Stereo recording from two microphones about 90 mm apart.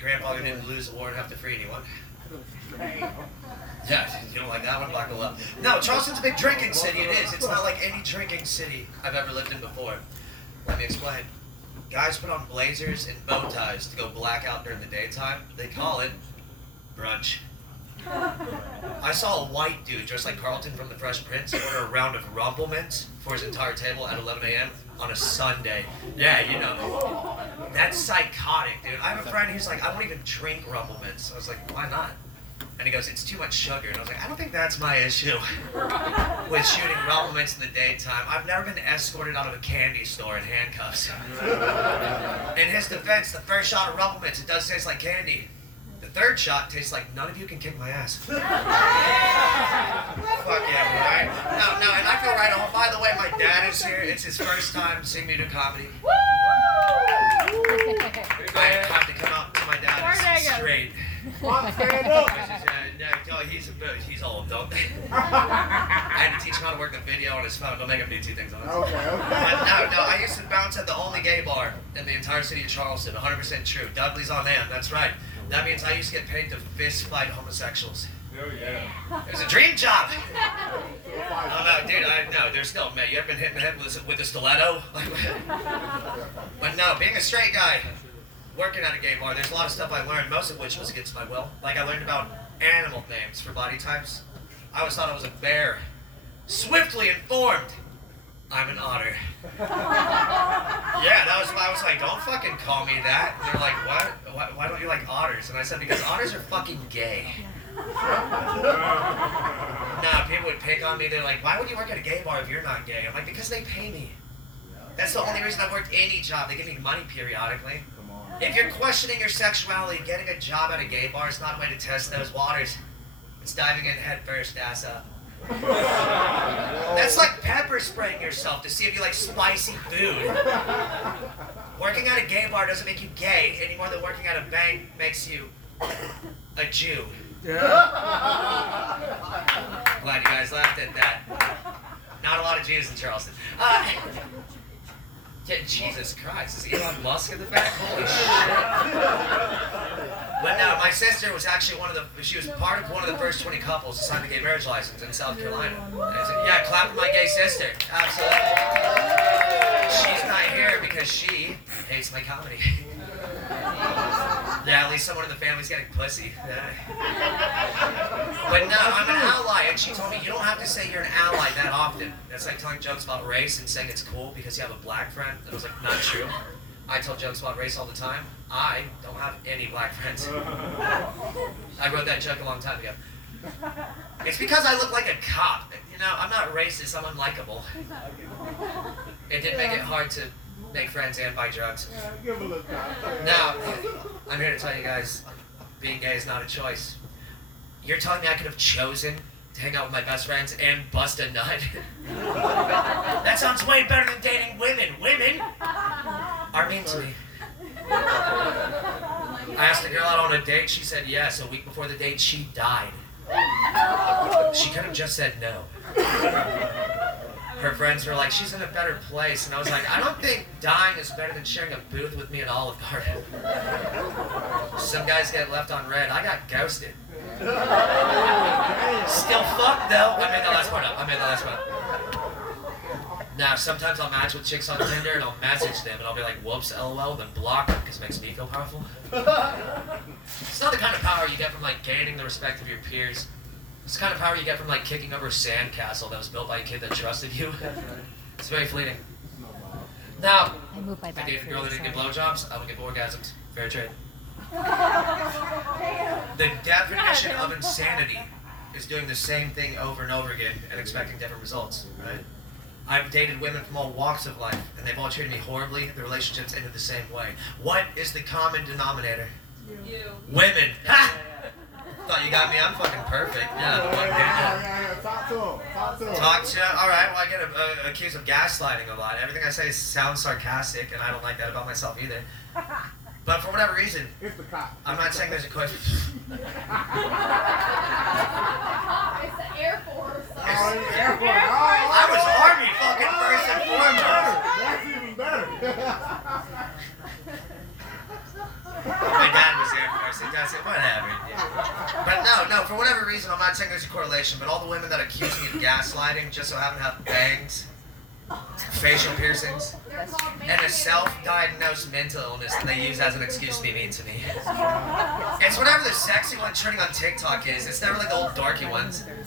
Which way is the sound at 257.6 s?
45° right (ahead or behind).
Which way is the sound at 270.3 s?
50° right (ahead or behind).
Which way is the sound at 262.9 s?
45° right (ahead or behind).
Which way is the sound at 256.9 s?
30° right (ahead or behind).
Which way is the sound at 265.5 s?
50° right (ahead or behind).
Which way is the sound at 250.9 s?
35° right (ahead or behind).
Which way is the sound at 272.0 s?
50° right (ahead or behind).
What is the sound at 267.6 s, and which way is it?
A man's voice, 50° right (ahead or behind).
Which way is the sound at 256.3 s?
45° right (ahead or behind).